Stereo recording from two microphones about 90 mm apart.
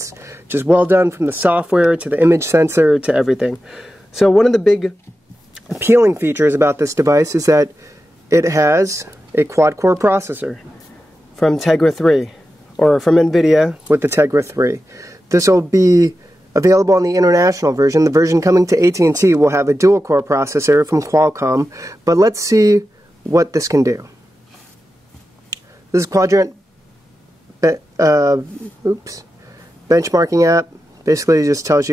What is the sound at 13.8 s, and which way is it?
Speech, 25° right (ahead or behind).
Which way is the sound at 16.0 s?
35° right (ahead or behind).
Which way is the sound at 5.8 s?
25° right (ahead or behind).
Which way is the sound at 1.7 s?
10° right (ahead or behind).